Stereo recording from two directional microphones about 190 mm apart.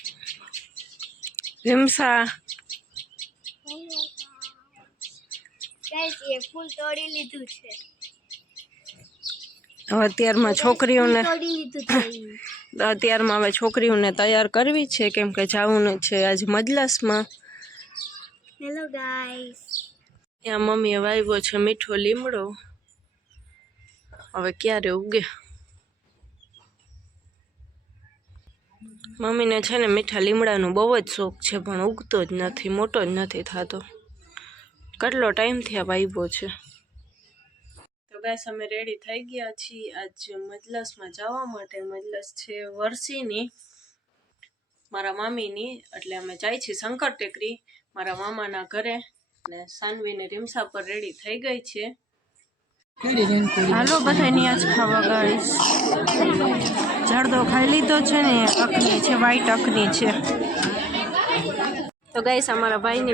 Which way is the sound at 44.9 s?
5° right (ahead or behind).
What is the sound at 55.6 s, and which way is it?
Speech, 45° left (ahead or behind).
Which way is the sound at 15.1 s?
5° left (ahead or behind).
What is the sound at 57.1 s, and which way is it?
Speech, 15° right (ahead or behind).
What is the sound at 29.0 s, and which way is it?
Speech, 5° right (ahead or behind).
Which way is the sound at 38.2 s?
5° right (ahead or behind).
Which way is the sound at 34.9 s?
Centre (ahead or behind).